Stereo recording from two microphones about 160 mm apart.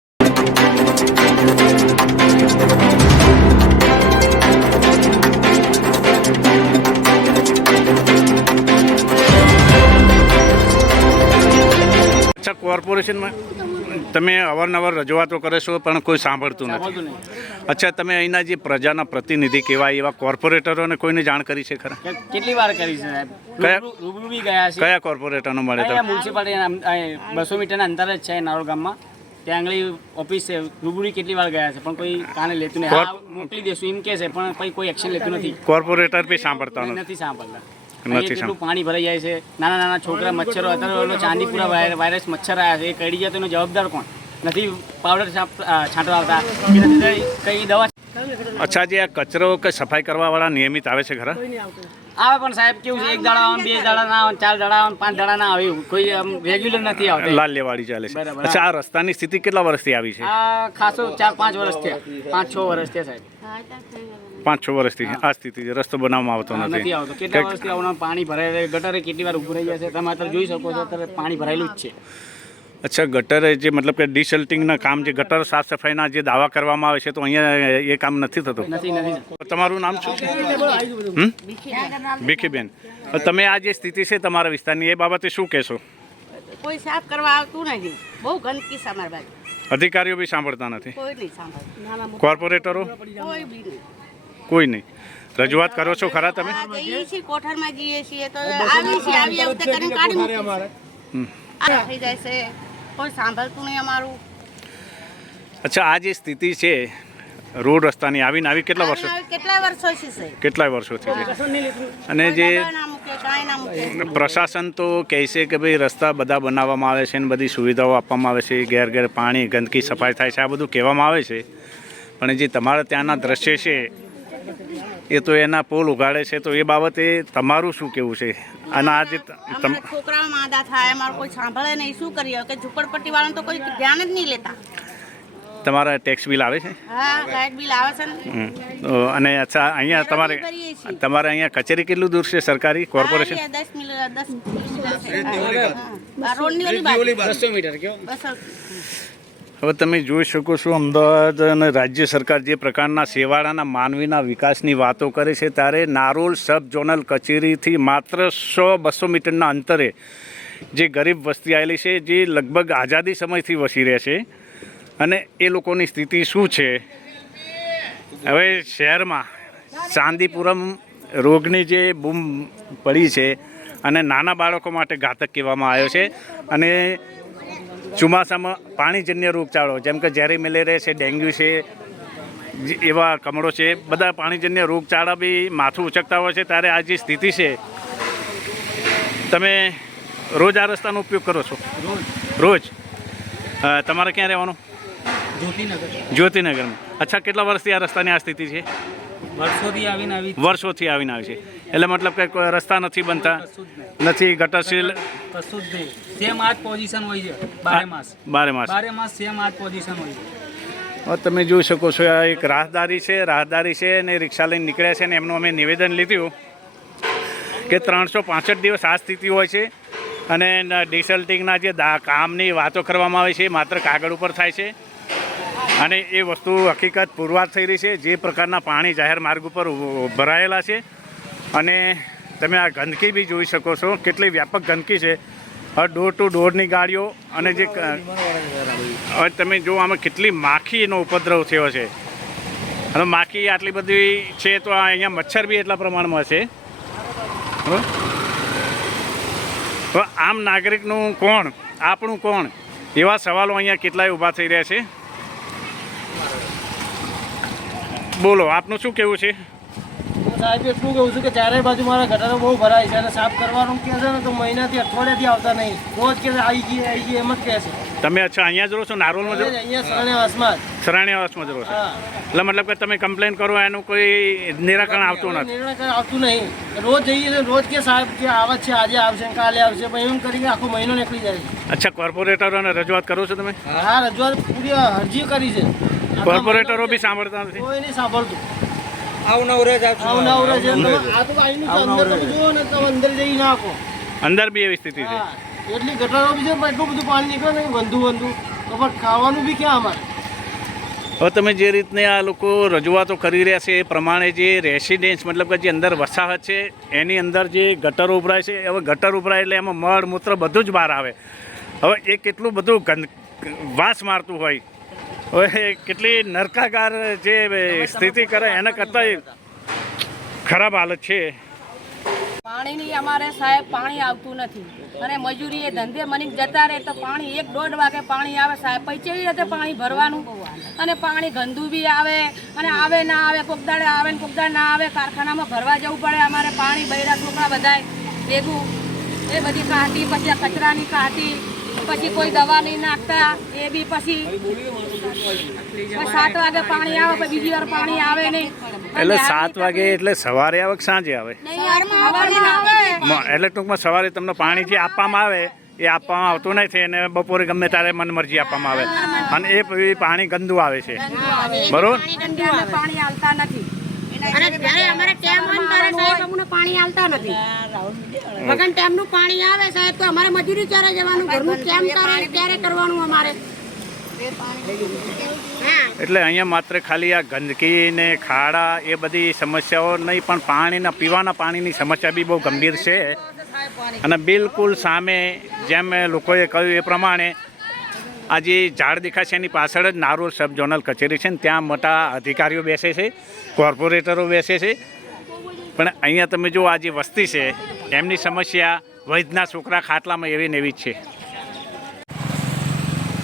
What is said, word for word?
અચ્છા, કોર્પોરેશનમાં તમે અવારનવાર રજૂઆતો કરો છો પણ કોઈ સાંભળતું નથી. અચ્છા, તમે અહીંના જે પ્રજાના પ્રતિનિધિ કહેવાય એવા કોર્પોરેટરોને કોઈને જાણ કરી છે ખરા? કેટલી વાર કરી છે સાહેબ, રૂબરૂ બી ગયા છે. કયા કોર્પોરેટરનો મળે? મ્યુનિસિપાલિટી બસો મીટરના અંતર જ છે નારોલ ગામમાં, ત્યાં આગળ ઓફિસ છે. રૂબરૂ કેટલી વાર ગયા છે પણ કોઈ કાને લેતું નહીં. મોકલી દેશું એમ કહે છે પણ પછી કોઈ એક્શન લેતું નથી. કોર્પોરેટર બી સાંભળતા નથી સાંભળતા કેટલું પાણી ભરાઈ જાય છે. નાના નાના છોકરા મચ્છરો, અત્યારે ચાંદીપુરા વાયરસ મચ્છર આવ્યા છે, એ કડી જાય તો એનો જવાબદાર કોણ? નથી પાવડર છાંટવા આવતા કે નથી કઈ દવા. અચ્છા, જે આ કચરો કે સફાઈ કરવાવાળા નિયમિત આવે છે ખરા? આવે પણ સાહેબ કેવું છે, એક દાડા આવે, બે દાડા ના આવે, ચાર દાડા આવે, પાંચ દાડા ના આવે, કોઈ રેગ્યુલર નથી આવતા. લાલ લેવાડી ચાલે છે. અચ્છા, આ રસ્તાની સ્થિતિ કેટલા વર્ષથી આવી છે? આ ખાસો ચાર પાંચ વર્ષ થયા, પાંચ છ વર્ષ થયા સાહેબ. પાંચ છ વર્ષથી આ સ્થિતિ છે, રસ્તો બનાવવામાં આવતો નથી આવતો. કેટલા વર્ષથી આવવાનું પાણી ભરાય, ગટરે કેટલી વાર ઉભું રહી જાય છે. તમે અત્યારે જોઈ શકો છો, અત્યારે પાણી ભરાયેલું જ છે. અચ્છા, ગટરે જે મતલબ કે ડિસલ્ટિંગના કામ, જે ગટર સાફ સફાઈના જે દાવા કરવામાં આવે છે તો અહીંયા એ કામ નથી થતું. નથી નથી. તમારું નામ શું છે? ભીખીબેન, તમે આ જે સ્થિતિ છે તમારા વિસ્તારની, એ બાબતે શું કહેશો? કોઈ સાફ કરવા આવતું નથી, બહુ ગંદકી છે અમારી બાજુ. અધિકારીઓ બી સાંભળતા નથી? કોઈ નહીં સાંભળતા. કોર્પોરેટરો? કોઈ બી નહીં. કોઈ નહીં. રજૂઆત કરો છો ખરા તમે? જઈએ છીએ, કોઠારમાં જઈએ છીએ તો આવી છે, આવી આવતે કરીને કાઢી મૂકે. થઈ જાય છે, કોઈ સાંભળતું નહીં અમારું. અચ્છા, આ જે સ્થિતિ છે રોડ રસ્તાની આવીને આવી કેટલા વર્ષો? કેટલા વર્ષો છે? કેટલાય વર્ષોથી છે. અને જે પ્રશાસન તો કહે છે કે ભાઈ રસ્તા બધા બનાવવામાં આવે છે ને બધી સુવિધાઓ આપવામાં આવે છે, ઘેર ઘેર પાણી, ગંદકી, સફાઈ થાય છે, આ બધું કહેવામાં આવે છે. પણ જે તમારા ત્યાંના દ્રશ્ય છે એ તો એના પોલ ઉગાડે છે, તો એ બાબતે તમારું શું કહેવું છે? અને આ જે છોકરાઓ માંદા થાય, અમારું કોઈ સાંભળે નહીં, શું કરીએ? કે ઝુંપડપટ્ટી વાળાને તો કોઈ ધ્યાન જ નહીં લેતા. તમારા ટેક્સ બિલ આવે છે? હા, લાઇટ બિલ આવે છે ને. અને અચ્છા, અહીંયા તમારે તમારે અહીંયા કચેરી કેટલું દૂર છે સરકારી કોર્પોરેશન? દસ મિનિટ દસ મીટર. હવે તમે જોઈ શકો છો, અમદાવાદ અને રાજ્ય સરકાર જે પ્રકારના છેવાડાના માનવીના વિકાસની વાતો કરે છે, ત્યારે નારોલ સબ ઝોનલ કચેરીથી માત્ર સો બસો મીટરના અંતરે જે ગરીબ વસ્તી આવેલી છે, જે લગભગ આઝાદી સમયથી વસી રહે છે, અને એ લોકોની સ્થિતિ શું છે? હવે શહેરમાં ચાંદીપુરમ રોગની જે બૂમ પડી છે અને નાના બાળકો માટે ઘાતક કહેવામાં આવ્યો છે. અને ચોમાસામાં પાણીજન્ય રોગચાળો જેમ કે ઝેરી મેલેરિયા છે, ડેન્ગ્યુ છે, એવા કમળો છે, બધા પાણીજન્ય રોગચાળા બી માથું ઉચકતા હોય છે. ત્યારે આ જે સ્થિતિ છે, તમે રોજ આ રસ્તાનો ઉપયોગ કરો છો? રોજ. તમારે ક્યાં રહેવાનું? જ્યોતિનગર. જ્યોતિનગરમાં. અચ્છા, કેટલા વર્ષથી આ રસ્તાની આ સ્થિતિ છે? વર્ષોથી આવીને આવી વર્ષોથી આવીને આવી છે. એટલે મતલબ કે રસ્તા નથી બનતા, નથી ગટર સીલ, કશું જ નહીં. સેમ આ જ પોઝિશન હોય છે બારે માસ. બારે માસ બારે માસ સેમ આ જ પોઝિશન હોય છે. તમે જોઈ શકો છો આ એક રાહદારી છે રાહદારી છે અને રિક્ષા લઈને નીકળ્યા છે ને એમનું અમે નિવેદન લીધું કે ત્રણસો પાંસઠ દિવસ આ સ્થિતિ હોય છે અને ડિસલ્ટિંગના જે કામની વાતો કરવામાં આવે છે એ માત્ર કાગળ ઉપર થાય છે અને એ વસ્તુ હકીકત પુરવાર થઈ રહી છે જે પ્રકારના પાણી જાહેર માર્ગ ઉપર ભરાયેલા છે અને તમે આ ગંદકી બી જોઈ શકો છો કેટલી વ્યાપક ગંદકી છે ડોર ટુ ડોરની ગાડીઓ અને જે હવે તમે જો આમાં કેટલી માખીનો ઉપદ્રવ થયો છે અને માખી આટલી બધી છે તો અહીંયા મચ્છર બી એટલા પ્રમાણમાં છે તો આમ નાગરિકનું કોણ આપણું કોણ એવા સવાલો અહીંયા કેટલાય ઊભા થઈ રહ્યા છે. બોલો આપનું શું કહેવું છે? સાહેબ એટલું કહું છું કે ચારે બાજુ મારા ગટરો બહુ ભરાય છે અને સાફ કરવાનું કહે છે ને તો મહિનાથી અઠવાડિયાથી આવતા નહીં રોજ કે આવી જઈએ આવી જઈએ એમ જ કહે છે. તમે અચ્છા અહીંયા જ રહો છો નારોલમાં? અહીંયા સરાણીવાસમાં જ સરાણીવાસમાં જ રહો છો એટલે મતલબ કે તમે કમ્પ્લેન કરો એનું કોઈ નિરાકરણ આવતું નથી? નિરાકરણ આવતું નહીં. રોજ જઈએ છીએ રોજ કે સાહેબ કે આવે છે આજે આવશે કાલે આવશે પણ એમ કરીને આખો મહિનો નીકળી જાય છે. અચ્છા કોર્પોરેટરોને રજૂઆત કરો છો તમે? હા રજૂઆત પૂરી અરજી કરી છે. કોર્પોરેટરો બી સાંભળતા નથી? કોઈ નહીં સાંભળતું. અંદર બી એવી સ્થિતિ છે એટલી ગટરો બી છે પણ એટલું બધું પાણી નીકળે ને ગંદુ ગંદુ તો પણ ખાવાનું બી ક્યાં અમારે. હવે તમે જે રીતને આ લોકો રજૂઆતો કરી રહ્યા છે એ પ્રમાણે જે રેસિડેન્સ મતલબ કે જે અંદર વસાહત છે એની અંદર જે ગટર ઉભરાય છે હવે ગટર ઉભરાય એટલે એમાં મળ મૂત્ર બધું જ બહાર આવે. હવે એ કેટલું બધું ગંદ વાસ મારતું હોય હવે કેટલી નરકાગાર જે સ્થિતિ કરે એના કરતાં ખરાબ હાલત છે. પાણીની અમારે સાહેબ પાણી આવતું નથી અને મજૂરી એ ધંધે મની જતા રહે તો પાણી એક દોઢ વાગે પાણી આવે સાહેબ પછી કેવી રીતે પાણી ભરવાનું અને પાણી ગંદુ બી આવે અને આવે ના આવે કોક દાડે આવે ને કોક દાડે ના આવે કારખાનામાં ભરવા જવું પડે અમારે પાણી બૈરા છોકરા બધાય ભેગું એ બધી કાંટી પછી આ કચરાની કાંટી પછી કોઈ દવા નહીં નાખતા એ બી પછી સાત વાગે પાણી આવે પછી બીજી વાર પાણી આવે નહીં. એટલે સાત વાગે એટલે સવારે આવે કે સાંજે આવે? એટલે ટૂંકમાં સવારે તમને પાણી જે આપવામાં આવે એ આપવામાં આવતું નથી અને બપોરે ગમે ત્યારે મન મરજી આપવામાં આવે અને એ પાણી ગંદુ આવે છે બરોબર? પાણી આવતા નથી અને જ્યારે અમારે ટેમ હોય ત્યારે સાહેબ અમને પાણી આવતા નથી વગર ટેમનું પાણી આવે સાહેબ તો અમારે મજૂરી ચારે જવાનું ઘરનું ટેમ કરે ત્યારે કરવાનું અમારે. એટલે અહીંયા માત્ર ખાલી આ ગંદકી ને ખાડા એ બધી સમસ્યાઓ નહીં પણ પાણીના પીવાના પાણીની સમસ્યા બી બહુ ગંભીર છે અને બિલકુલ સામે જેમ લોકોએ કહ્યું એ પ્રમાણે આ જે ઝાડ દેખાશે એની પાછળ જ નારોલ સબ ઝોનલ કચેરી છે ને ત્યાં મોટા અધિકારીઓ બેસે છે કોર્પોરેટરો બેસે છે પણ અહીંયા તમે જો આ જે વસ્તી છે એમની સમસ્યા વૈદના છોકરા ખાટલામાં એવી ને એવી જ છે.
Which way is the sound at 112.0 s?
5° left (ahead or behind).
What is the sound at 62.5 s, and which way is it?
Speech, centre (ahead or behind).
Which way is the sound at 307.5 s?
35° left (ahead or behind).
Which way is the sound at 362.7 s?
15° right (ahead or behind).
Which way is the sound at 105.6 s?
Centre (ahead or behind).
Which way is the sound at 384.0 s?
Centre (ahead or behind).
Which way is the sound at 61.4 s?
35° left (ahead or behind).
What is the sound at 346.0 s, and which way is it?
A woman's voice, 10° left (ahead or behind).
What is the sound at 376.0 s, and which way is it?
Speech, 5° left (ahead or behind).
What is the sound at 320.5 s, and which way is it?
A woman's voice, 5° left (ahead or behind).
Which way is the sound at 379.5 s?
15° left (ahead or behind).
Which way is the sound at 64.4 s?
10° left (ahead or behind).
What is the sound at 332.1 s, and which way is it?
Speech, 5° left (ahead or behind).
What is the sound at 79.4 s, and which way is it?
Speech, centre (ahead or behind).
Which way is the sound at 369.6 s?
30° left (ahead or behind).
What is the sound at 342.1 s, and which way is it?
A woman's voice, centre (ahead or behind).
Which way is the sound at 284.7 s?
5° left (ahead or behind).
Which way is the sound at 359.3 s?
15° left (ahead or behind).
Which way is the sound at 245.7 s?
15° right (ahead or behind).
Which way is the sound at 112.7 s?
40° left (ahead or behind).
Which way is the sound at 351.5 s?
30° left (ahead or behind).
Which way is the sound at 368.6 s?
90° left.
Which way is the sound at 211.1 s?
20° left (ahead or behind).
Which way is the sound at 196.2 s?
Centre (ahead or behind).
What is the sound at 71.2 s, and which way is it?
Speech, 10° left (ahead or behind).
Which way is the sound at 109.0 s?
30° left (ahead or behind).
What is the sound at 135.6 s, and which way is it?
Speech, 10° left (ahead or behind).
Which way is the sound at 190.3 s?
5° left (ahead or behind).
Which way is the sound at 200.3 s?
Centre (ahead or behind).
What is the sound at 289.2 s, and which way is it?
Speech, 75° left (ahead or behind).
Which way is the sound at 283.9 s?
5° right (ahead or behind).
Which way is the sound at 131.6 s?
35° left (ahead or behind).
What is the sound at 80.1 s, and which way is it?
Speech, 25° right (ahead or behind).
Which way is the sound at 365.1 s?
90° left.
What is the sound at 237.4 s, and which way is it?
Speech, 15° left (ahead or behind).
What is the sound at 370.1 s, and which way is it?
Speech, 70° left (ahead or behind).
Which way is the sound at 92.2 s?
Centre (ahead or behind).